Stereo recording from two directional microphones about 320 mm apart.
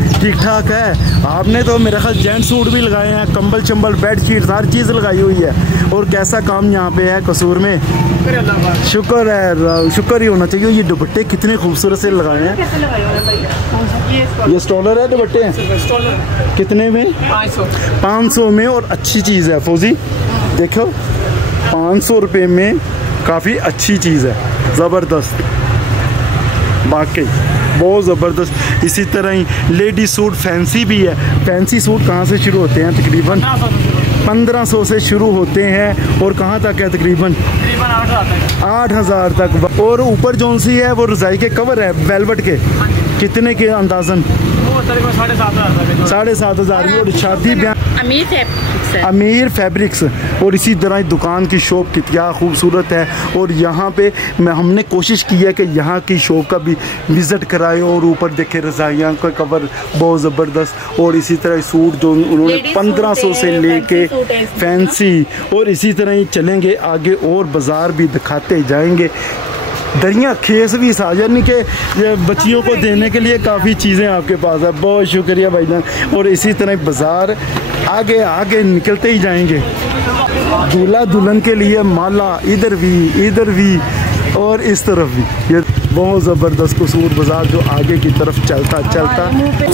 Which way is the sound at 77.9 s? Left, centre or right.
Centre.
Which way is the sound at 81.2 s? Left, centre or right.
Centre.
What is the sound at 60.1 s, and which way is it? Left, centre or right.
Speech, centre.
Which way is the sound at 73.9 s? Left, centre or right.
Left.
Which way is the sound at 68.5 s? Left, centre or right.
Centre.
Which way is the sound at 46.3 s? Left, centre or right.
Left.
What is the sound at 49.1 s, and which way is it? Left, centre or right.
Speech, centre.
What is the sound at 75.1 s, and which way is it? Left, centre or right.
Speech, centre.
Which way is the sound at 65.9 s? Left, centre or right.
Left.